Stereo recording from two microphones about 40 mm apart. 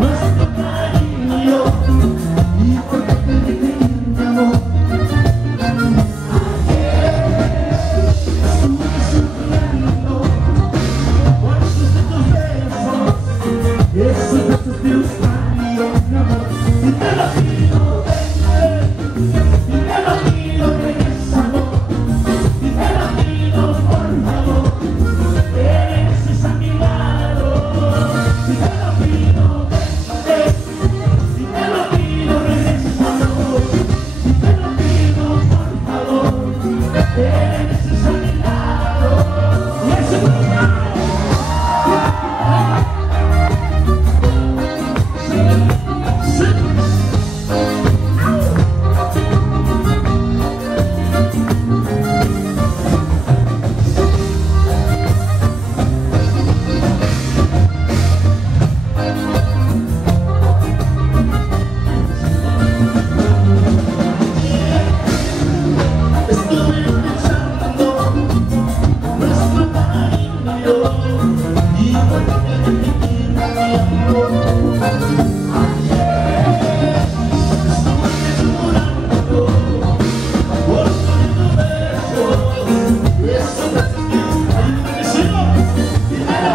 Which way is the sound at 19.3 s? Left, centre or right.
Centre.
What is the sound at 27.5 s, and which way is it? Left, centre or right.
Music, centre.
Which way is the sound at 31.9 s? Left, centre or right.
Centre.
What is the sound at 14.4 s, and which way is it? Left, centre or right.
Music, centre.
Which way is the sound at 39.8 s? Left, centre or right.
Centre.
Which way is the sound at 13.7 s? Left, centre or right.
Centre.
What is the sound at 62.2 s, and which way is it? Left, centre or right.
Music, centre.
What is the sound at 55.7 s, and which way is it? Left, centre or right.
Music, centre.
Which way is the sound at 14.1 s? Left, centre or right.
Centre.